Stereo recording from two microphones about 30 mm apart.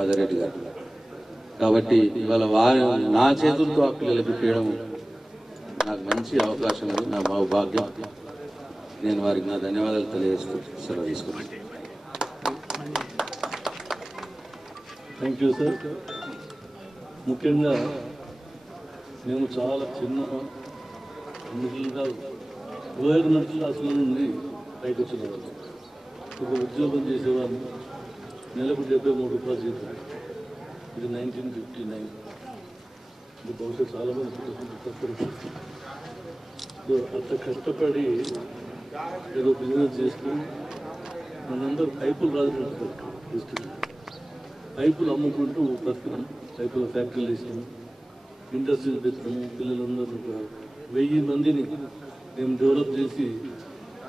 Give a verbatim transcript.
రెడ్డి గారు. కాబట్టి ఇవాళ వారి నా చేతులతో ఆ పిల్లలకి పీయడం నాకు మంచి అవకాశం ఉంది, నా భాగ్యం. నేను వారికి నా ధన్యవాదాలు తెలియజేస్తూ సెలవు తీసుకున్నాను. Thank you sir. ముఖ్యంగా మేము చాలా చిన్న మిడిల్గా గవర్నమెంట్ క్లాసుల నుండి పైకి వచ్చిన ఒక ఉద్యోగం చేసేవాళ్ళు నెలకు డెబ్బై మూడు రూపాయలు జీతం. ఇది నైన్టీన్ ఫిఫ్టీ నైన్ ఇది బహుశా చాలామంది కష్టపడి సో అంత కష్టపడి ఏదో బిజినెస్ చేస్తూ మనందరూ పైపులు రాదు డిస్ట్రిక్ట్ పైపులు అమ్ముకుంటూ బతికినాం. పైపుల ఫ్యాక్టరీలు వేసినాము, ఇండస్ట్రీలు పెట్టినాము. పిల్లలందరూ వెయ్యి మందిని మేము డెవలప్ చేసి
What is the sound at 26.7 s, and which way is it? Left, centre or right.
Speech, centre.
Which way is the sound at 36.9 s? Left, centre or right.
Centre.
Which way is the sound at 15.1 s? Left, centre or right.
Centre.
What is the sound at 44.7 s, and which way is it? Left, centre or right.
A man's voice, centre.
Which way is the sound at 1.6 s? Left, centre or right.
Centre.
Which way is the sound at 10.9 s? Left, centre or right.
Centre.